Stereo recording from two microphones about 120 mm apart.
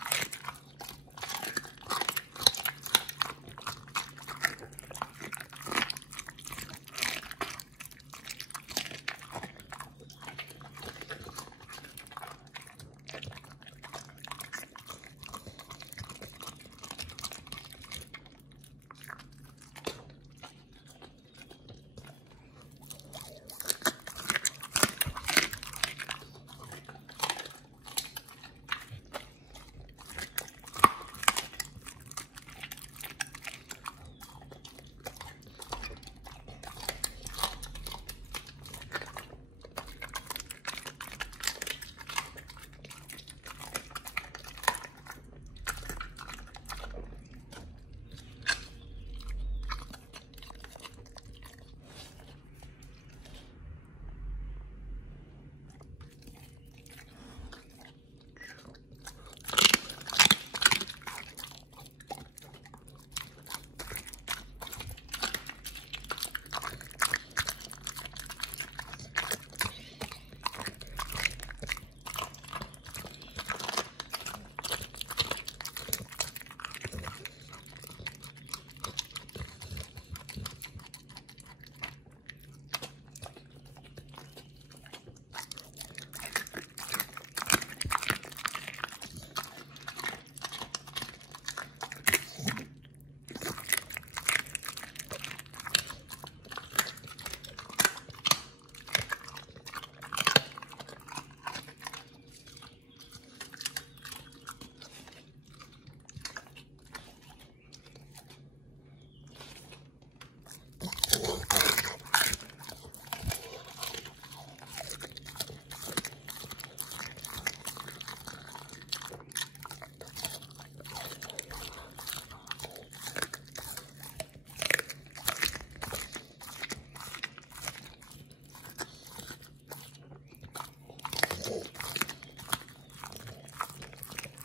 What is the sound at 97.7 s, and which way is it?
Scissors, 30° left (ahead or behind).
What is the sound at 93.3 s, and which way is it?
Crunch, 20° left (ahead or behind).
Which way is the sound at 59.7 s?
25° left (ahead or behind).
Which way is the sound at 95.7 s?
40° left (ahead or behind).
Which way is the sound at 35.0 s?
30° left (ahead or behind).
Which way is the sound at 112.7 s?
45° left (ahead or behind).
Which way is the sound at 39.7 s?
25° left (ahead or behind).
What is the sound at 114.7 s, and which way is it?
Biting, 25° left (ahead or behind).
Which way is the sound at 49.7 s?
5° left (ahead or behind).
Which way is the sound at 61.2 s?
30° left (ahead or behind).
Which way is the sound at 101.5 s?
15° left (ahead or behind).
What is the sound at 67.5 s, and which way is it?
Biting, 40° left (ahead or behind).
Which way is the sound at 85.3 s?
35° left (ahead or behind).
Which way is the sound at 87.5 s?
10° left (ahead or behind).